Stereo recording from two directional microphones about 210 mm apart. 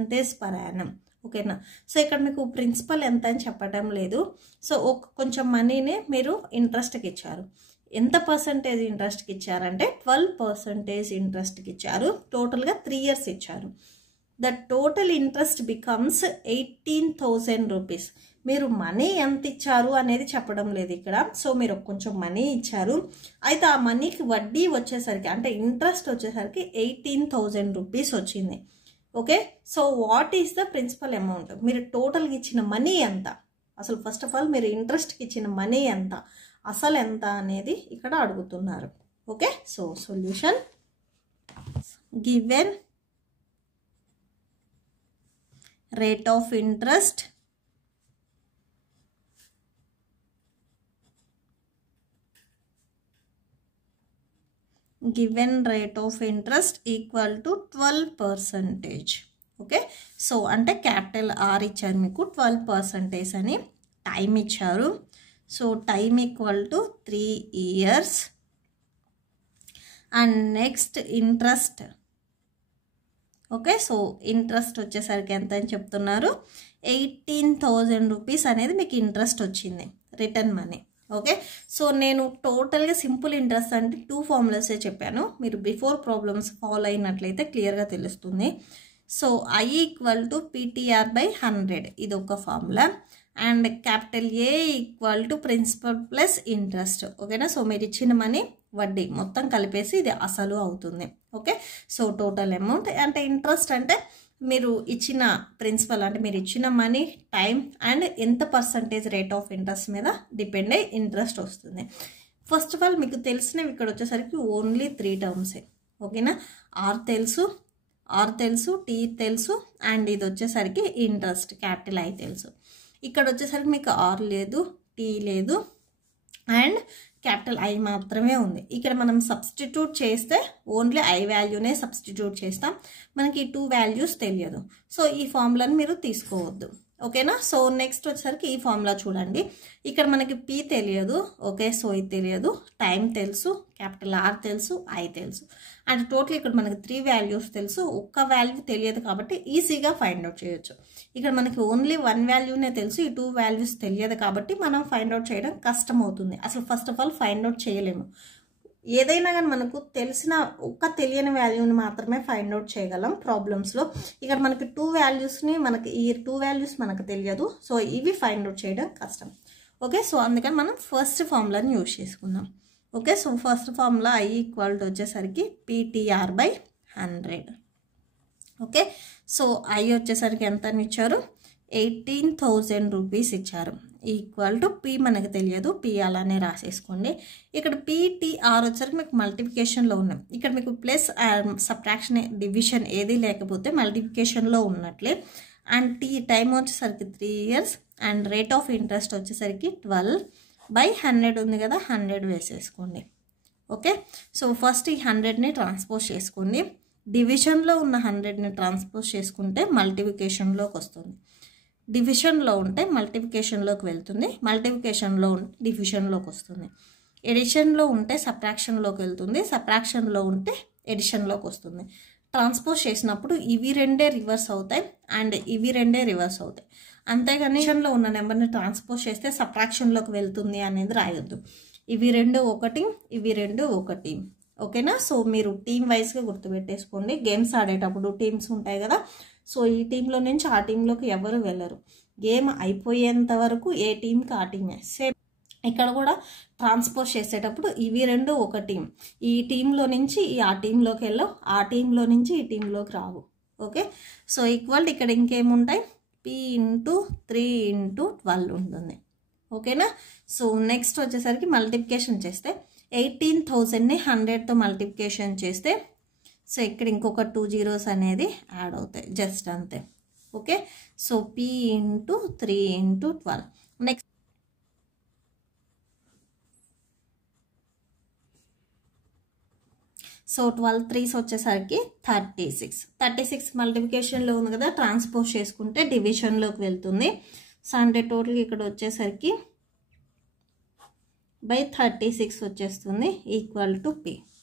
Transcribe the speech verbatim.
Days per annum. ఓకేనా. So ఇక్కడ మీకు ప్రిన్సిపల్ ఎంత అని చెప్పడం లేదు. సో కొంచెం మనీనే మీరు ఇంట్రెస్ట్కి ఇచ్చారు. ఎంత పర్సంటేజ్ ఇంట్రెస్ట్కి ఇచ్చారంటే ట్వెల్వ్ పర్సంటేజ్ ఇంట్రెస్ట్కి ఇచ్చారు. టోటల్గా త్రీ ఇయర్స్ ఇచ్చారు. The total interest becomes eighteen thousand rupees. మీరు మనీ ఎంత ఇచ్చారు అనేది చెప్పడం లేదు ఇక్కడ. సో మీరు కొంచెం మనీ ఇచ్చారు. అయితే ఆ మనీకి వడ్డీ వచ్చేసరికి అంటే ఇంట్రెస్ట్ వచ్చేసరికి ఎయిటీన్ థౌజండ్ రూపీస్ వచ్చింది. Okay. So what is the principal amount? మీరు టోటల్గా ఇచ్చిన మనీ ఎంత? అసలు ఫస్ట్ ఆఫ్ ఆల్ మీరు ఇంట్రెస్ట్కి ఇచ్చిన మనీ ఎంత, అసలు ఎంత అనేది ఇక్కడ అడుగుతున్నారు. Okay. So solution given rate of interest given rate of interest equal to twelve percentage. Okay. So అంటే క్యాపిటల్ ఆర్ ఇచ్చారు మీకు ట్వెల్వ్ పర్సెంటేజ్ అని. టైం ఇచ్చారు. So time equal to three years. And next interest. Okay. So interest వచ్చేసరికి ఎంత అని చెప్తున్నారు? Eighteen thousand rupees అనేది మీకు ఇంట్రెస్ట్ వచ్చింది, రిటర్న్ మనీ. ఓకే. సో నేను టోటల్గా సింపుల్ ఇంట్రెస్ట్ అంటే టూ ఫార్ములాసే చెప్పాను. మీరు బిఫోర్ ప్రాబ్లమ్స్ ఫాలో అయినట్లయితే క్లియర్గా తెలుస్తుంది. So I equal to PTR by hundred ఇది ఒక formula. And capital A equal to principal plus interest. ఓకేనా. సో మీరు ఇచ్చిన మనీ వడ్డీ మొత్తం కలిపేసి ఇది అసలు అవుతుంది. ఓకే. సో టోటల్ అమౌంట్ అంటే ఇంట్రెస్ట్ అంటే మీరు ఇచ్చిన ప్రిన్సిపల్ అంటే మీరు ఇచ్చిన మనీ, టైం అండ్ ఎంత పర్సంటేజ్ రేట్ ఆఫ్ ఇంట్రెస్ట్ మీద డిపెండ్ అయ్యి ఇంట్రెస్ట్ వస్తుంది. ఫస్ట్ ఆఫ్ ఆల్ మీకు తెలిసినవి ఇక్కడ వచ్చేసరికి ఓన్లీ త్రీ టర్మ్సే. ఓకేనా. ఆర్ తెలుసు, ఆర్ తెలుసు, టీ తెలుసు అండ్ ఇది వచ్చేసరికి ఇంట్రెస్ట్ క్యాపిటల్ ఐ తెలుసు. ఇక్కడ వచ్చేసరికి మీకు ఆర్ లేదు, టీ లేదు అండ్ క్యాపిటల్ ఐ మాత్రమే ఉంది. ఇక్కడ మనం సబ్స్టిట్యూట్ చేస్తే ఓన్లీ ఐ వాల్యూనే సబ్స్టిట్యూట్ చేస్తాం. మనకి ఈ టూ వాల్యూస్ తెలియదు. సో ఈ ఫార్ములాని మీరు తీసుకోవద్దు. ఓకేనా. సో నెక్స్ట్ వచ్చేసరికి ఈ ఫార్ములా చూడండి. ఇక్కడ మనకి పీ తెలియదు. ఓకే. సో ఇది తెలియదు. టైం తెలుసు, క్యాపిటల్ ఆర్ తెలుసు, ఐ తెలుసు. అండ్ టోటల్ ఇక్కడ మనకి త్రీ వాల్యూస్ తెలుసు. ఒక్క వాల్యూ తెలియదు కాబట్టి ఈజీగా ఫైండ్ అవుట్ చేయొచ్చు. ఇక్కడ మనకి ఓన్లీ వన్ వాల్యూనే తెలుసు, ఈ టూ వాల్యూస్ తెలియదు కాబట్టి మనం ఫైండ్ అవుట్ చేయడం కష్టం అవుతుంది. అసలు first of all find out చేయలేము. ఏదైనా కానీ మనకు తెలిసిన ఒక్క తెలియని వాల్యూని మాత్రమే ఫైండ్ అవుట్ చేయగలం ప్రాబ్లమ్స్లో. ఇక్కడ మనకి టూ వాల్యూస్ని మనకి ఈ టూ వాల్యూస్ మనకు తెలియదు. సో ఇవి ఫైండ్ అవుట్ చేయడం కష్టం. ఓకే. సో అందుకని మనం ఫస్ట్ ఫార్ములాని యూజ్ చేసుకుందాం. Okay. So first formula I equal to వచ్చేసరికి PTR by hundred. Okay. So I వచ్చేసరికి ఎంత అని ఇచ్చారు? ఎయిటీన్ థౌజండ్ రూపీస్ ఇచ్చారు. ఈక్వల్ టు పీ మనకు తెలియదు, పీ అలానే రాసేసుకోండి. ఇక్కడ పీటీఆర్ వచ్చేసరికి మీకు మల్టిప్లికేషన్లో ఉన్నాం. ఇక్కడ మీకు ప్లస్ సబ్ట్రాక్షన్ డివిజన్ ఏది లేకపోతే మల్టిప్లికేషన్లో ఉన్నట్లే. అండ్ టీ టైం వచ్చేసరికి three years and rate of interest వచ్చేసరికి ట్వెల్వ్ బై హండ్రెడ్ ఉంది కదా, హండ్రెడ్ వేసేసుకోండి. ఓకే. సో ఫస్ట్ ఈ హండ్రెడ్ని ట్రాన్స్పోజ్ చేసుకోండి. డివిజన్లో ఉన్న హండ్రెడ్ని ట్రాన్స్పోజ్ చేసుకుంటే మల్టిప్లికేషన్లోకి వస్తుంది. డివిజన్లో ఉంటే మల్టిప్లికేషన్లోకి వెళ్తుంది, మల్టిప్లికేషన్లో ఉంటే డివిజన్లోకి వస్తుంది. ఎడిషన్లో ఉంటే సబ్ట్రాక్షన్లోకి వెళ్తుంది, సబ్ట్రాక్షన్లో ఉంటే ఎడిషన్లోకి వస్తుంది. ట్రాన్స్పోజ్ చేసినప్పుడు ఇవి రెండే రివర్స్ అవుతాయి అండ్ ఇవి రెండే రివర్స్ అవుతాయి. అంతేగాని ఎడిషన్లో ఉన్న నెంబర్ని ట్రాన్స్పోజ్ చేస్తే సబ్ట్రాక్షన్లోకి వెళ్తుంది అనేది రాయొద్దు. ఇవి రెండు ఒకటి, ఇవి రెండు ఒకటి. ఓకేనా. సో మీరు టీమ్ వైజ్గా గుర్తుపెట్టేసుకోండి. గేమ్స్ ఆడేటప్పుడు టీమ్స్ ఉంటాయి కదా. సో ఈ టీంలో నుంచి ఆ టీంలోకి ఎవరు వెళ్ళరు. గేమ్ అయిపోయేంత వరకు ఏ టీంకి ఆ టీమే. సేమ్ ఇక్కడ కూడా ట్రాన్స్పోజ్ చేసేటప్పుడు ఇవి రెండు ఒక టీం. ఈ టీంలో నుంచి ఆ టీంలోకి వెళ్ళవు, ఆ టీంలో నుంచి ఈ టీంలోకి రావు. ఓకే. సో ఈక్వల్ ఇక్కడ ఇంకేముంటాయి? P into three into twelve ఉంటుంది. ఓకేనా. సో నెక్స్ట్ వచ్చేసరికి మల్టిప్లికేషన్ చేస్తే ఎయిటీన్ థౌజండ్ని హండ్రెడ్తో మల్టిప్లికేషన్ చేస్తే సో ఇక్కడ ఇంకొక టూ జీరోస్ అనేది యాడ్ అవుతాయి, జస్ట్ అంతే. Okay. So P into three into twelve. Next so twelve threes వచ్చేసరికి థర్టీ సిక్స్ థర్టీ సిక్స్ మల్టిప్లికేషన్లో ఉంది కదా, ట్రాన్స్పోజ్ చేసుకుంటే డివిజన్లోకి వెళ్తుంది. సో అంటే టోటల్ ఇక్కడ వచ్చేసరికి బై థర్టీ సిక్స్ వచ్చేస్తుంది ఈక్వల్ టు పీ.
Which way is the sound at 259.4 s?
40° right (ahead or behind).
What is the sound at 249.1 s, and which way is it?
A woman's voice, 35° right (ahead or behind).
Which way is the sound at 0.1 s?
35° right (ahead or behind).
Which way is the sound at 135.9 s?
45° right (ahead or behind).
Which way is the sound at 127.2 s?
45° right (ahead or behind).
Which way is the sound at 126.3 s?
45° right (ahead or behind).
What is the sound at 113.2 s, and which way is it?
Speech, 40° right (ahead or behind).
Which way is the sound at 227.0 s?
40° right (ahead or behind).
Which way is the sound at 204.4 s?
50° right (ahead or behind).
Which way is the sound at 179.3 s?
50° right (ahead or behind).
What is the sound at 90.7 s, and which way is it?
A woman's voice, 50° right (ahead or behind).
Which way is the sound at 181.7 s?
50° right (ahead or behind).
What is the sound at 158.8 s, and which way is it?
A woman's voice, 10° right (ahead or behind).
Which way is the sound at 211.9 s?
50° right (ahead or behind).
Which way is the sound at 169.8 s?
35° right (ahead or behind).